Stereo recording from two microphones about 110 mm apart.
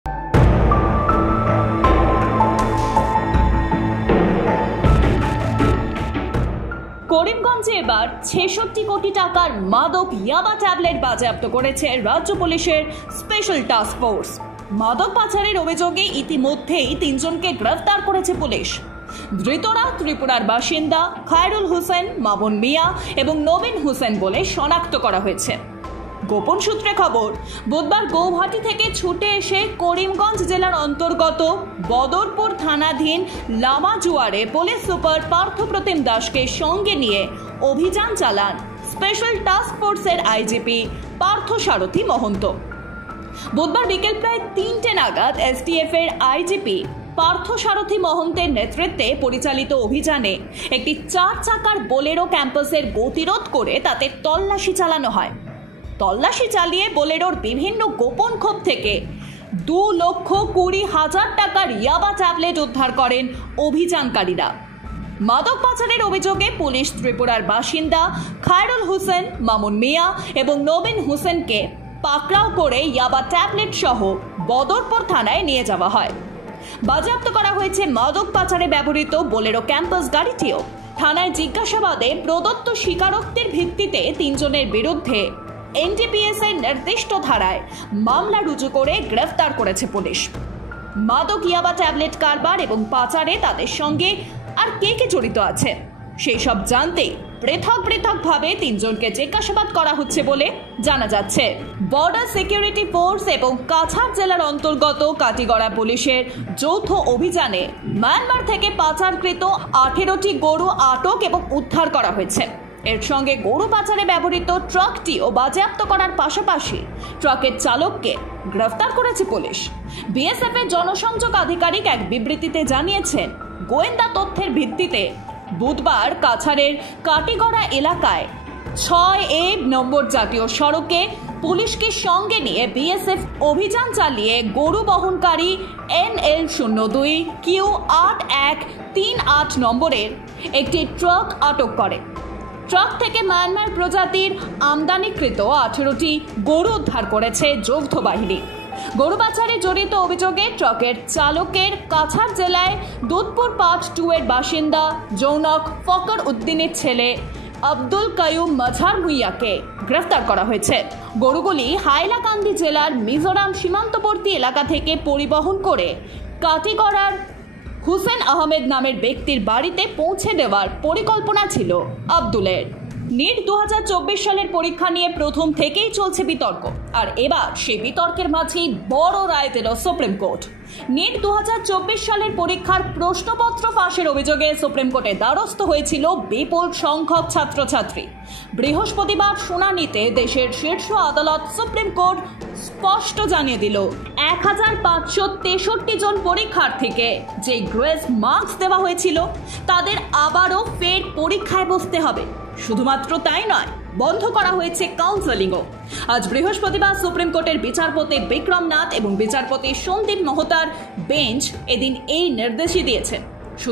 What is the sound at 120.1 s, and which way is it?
A woman's voice, 60° right (ahead or behind).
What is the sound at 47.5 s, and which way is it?
A woman's voice, 60° right (ahead or behind).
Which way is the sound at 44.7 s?
85° right.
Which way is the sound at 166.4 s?
55° right (ahead or behind).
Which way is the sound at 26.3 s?
75° right (ahead or behind).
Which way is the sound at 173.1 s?
85° right.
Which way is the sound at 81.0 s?
65° right (ahead or behind).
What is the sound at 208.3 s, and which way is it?
Speech, 80° right.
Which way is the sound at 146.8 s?
75° right (ahead or behind).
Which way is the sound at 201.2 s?
65° right (ahead or behind).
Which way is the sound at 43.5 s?
60° right (ahead or behind).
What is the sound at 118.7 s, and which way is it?
Music, 70° right (ahead or behind).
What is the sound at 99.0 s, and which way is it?
A woman's voice, 90° right.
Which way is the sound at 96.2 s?
90° right.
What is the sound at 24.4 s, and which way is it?
A woman's voice, 60° right (ahead or behind).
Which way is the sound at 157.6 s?
55° right (ahead or behind).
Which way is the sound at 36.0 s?
80° right.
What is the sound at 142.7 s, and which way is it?
A woman's voice, 60° right (ahead or behind).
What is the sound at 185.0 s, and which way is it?
A woman's voice, 70° right (ahead or behind).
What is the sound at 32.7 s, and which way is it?
A woman's voice, 90° right.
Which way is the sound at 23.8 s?
75° right (ahead or behind).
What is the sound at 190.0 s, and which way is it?
A woman's voice, 55° right (ahead or behind).